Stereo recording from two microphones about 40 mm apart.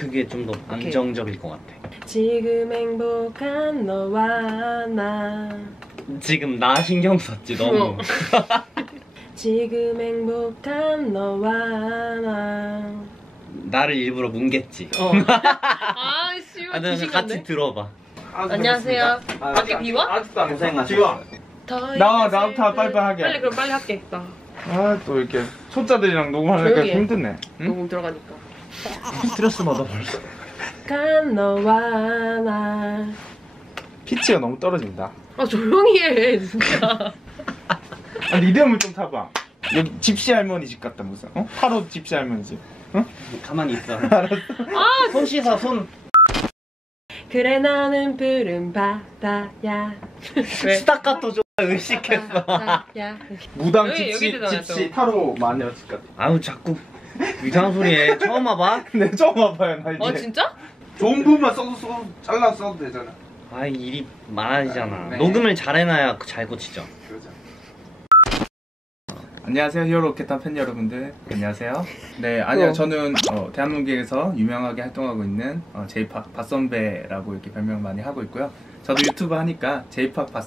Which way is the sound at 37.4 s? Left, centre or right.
Centre.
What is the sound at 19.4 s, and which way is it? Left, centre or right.
Speech, left.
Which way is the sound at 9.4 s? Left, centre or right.
Centre.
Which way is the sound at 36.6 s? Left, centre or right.
Centre.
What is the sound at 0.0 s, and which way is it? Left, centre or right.
Speech, centre.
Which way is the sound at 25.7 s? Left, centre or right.
Centre.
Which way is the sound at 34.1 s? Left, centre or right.
Centre.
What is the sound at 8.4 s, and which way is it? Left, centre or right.
Chuckle, centre.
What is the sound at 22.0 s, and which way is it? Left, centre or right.
Speech, centre.